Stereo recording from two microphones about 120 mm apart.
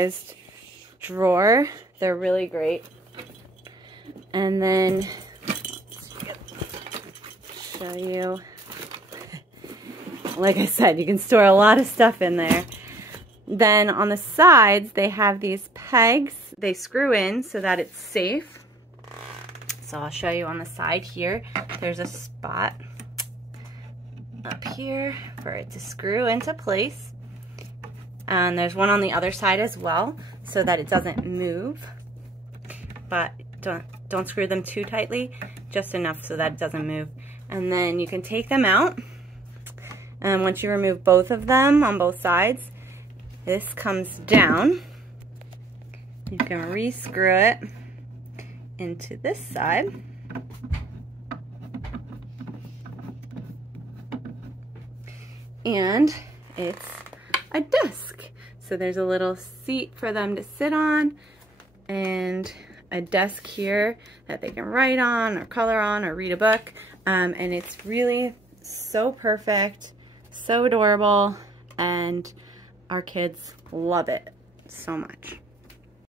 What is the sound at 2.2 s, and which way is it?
Speech, 10° left (ahead or behind).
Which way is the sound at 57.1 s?
5° right (ahead or behind).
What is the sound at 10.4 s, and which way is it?
A woman's voice, 25° right (ahead or behind).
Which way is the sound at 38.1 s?
15° right (ahead or behind).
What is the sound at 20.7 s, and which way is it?
Speech, 30° right (ahead or behind).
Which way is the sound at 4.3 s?
35° right (ahead or behind).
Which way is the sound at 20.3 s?
15° right (ahead or behind).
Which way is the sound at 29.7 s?
40° right (ahead or behind).